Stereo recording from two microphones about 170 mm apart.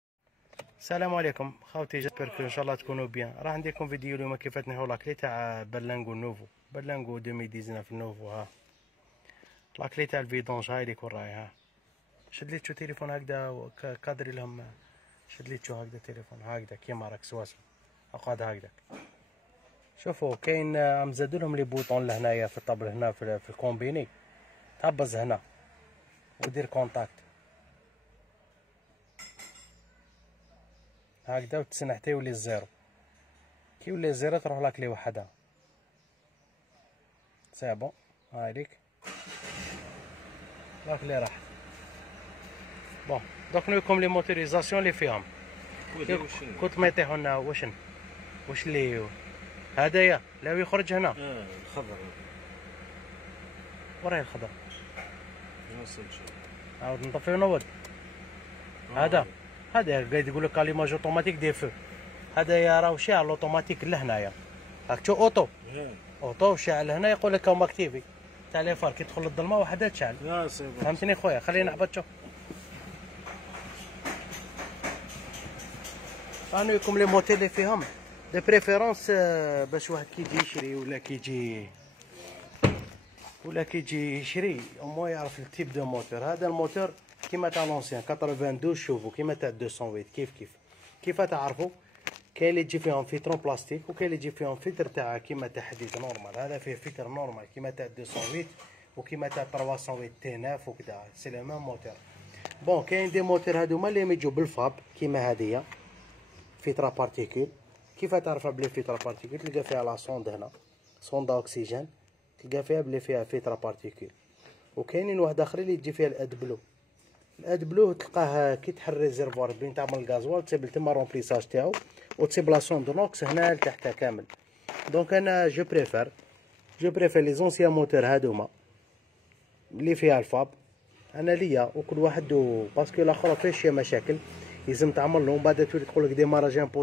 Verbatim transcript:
السلام عليكم خوتي، جاسبر ان شاء الله تكونوا بيان. راه عندكم فيديو اليوم كيف تنحيو لاكلي تاع برلانغو نوفو، برلانغو ألفين وتسعطاش نوفو. ها لاكلي تاع الفيدونج هاي اللي كون راهي. ها شد لي تشو تليفون هكذا كادري لهم، شد لي تشو هكذا تليفون هكذا كيما راك سواسو اقعد هكذاك. شوفوا كاين عم زادوا لهم لي بوطون لهنايا في الطابل هنا في, في الكومبيني. تهبز هنا ودير كونتاكت هكذا وتسنى حتى يولي الزيرو. كي يولي الزيرو تروح لاكلي وحدها سي بون. هايليك لاكلي راحت. بون دوك نوريكم لي موتوريزاسيون اللي فيهم. كنت ما يطيحوا لنا واشن واش اللي هدايا لا يخرج هنا. اه الخضر وراي الخضر عاود نطفيو نوض. هذا هذا قاعد يقول لك كاليماج اوتوماتيك دي فو. هذايا راهو شاعل اوتوماتيك لهنايا راك تشوف اوتو اوتو شاعل هنا يقول لك هما اكتيفي تاع لي فار كي تدخل الظلمه وحده تشعل. فهمتني خويا؟ خلينا نحبط. شوف رانيكم لي موتيل اللي فيهم دي بريفيرونس باش واحد كي يجي يشري ولا كي يجي ولا كي يجي يشري مو يعرف التيب دو موتور. هذا الموتور كيما تاع لونسيان ثمانية شوفو كيما تاع مئتين وثمانية كيف كيف كيف تعرفوا. كاين اللي تجي فيهم فيترون بلاستيك وكاين اللي تجي فيهم فيتر تاع كيما تاع حديد نورمال. هذا فيه فيتر نورمال كيما تاع مئتين وثمانية وكيما تاع ثلاثمية وثمانية تي تسعة وكذا سي لو ميم موتور. بون كاين دي موتور هذوما اللي يجوا بالفاب كيما هذيا فيترا بارتيكول. كيف تعرفها بلي فيترا بارتيكول؟ تلقى فيها لا صوند هنا صوند اوكسيجين، تلقى فيها بلي فيها فيترا بارتيكول. وكاينين واحد اخرين اللي تجي فيها الاد بلو. الاد بلو تلقاه كي تحل ريزيرفوار بين تعمل الغازوال تسيب تما رومبليساج تاعو وتسيب لا صوند نوكس هنا لتحت كامل. دونك انا جو بريفير جو بريفير لي زونسيان موتور هادوما اللي فيها الفاب. انا ليا وكل واحد باسكو الاخر فيه شي مشاكل لازم تعمل لهم بعد تولي تقول لك ديماراج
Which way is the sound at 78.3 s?
5° left (ahead or behind).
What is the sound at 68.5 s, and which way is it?
Speech, 10° left (ahead or behind).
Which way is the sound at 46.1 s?
5° left (ahead or behind).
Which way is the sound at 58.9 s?
5° left (ahead or behind).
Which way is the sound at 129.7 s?
5° right (ahead or behind).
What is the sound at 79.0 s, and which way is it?
Speech, 15° left (ahead or behind).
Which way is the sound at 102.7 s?
Centre (ahead or behind).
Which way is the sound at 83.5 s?
5° left (ahead or behind).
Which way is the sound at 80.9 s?
Centre (ahead or behind).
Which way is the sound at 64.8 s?
Centre (ahead or behind).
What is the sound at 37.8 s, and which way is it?
Speech, 20° left (ahead or behind).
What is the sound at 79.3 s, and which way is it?
Speech, 25° left (ahead or behind).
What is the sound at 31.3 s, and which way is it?
Speech, 10° left (ahead or behind).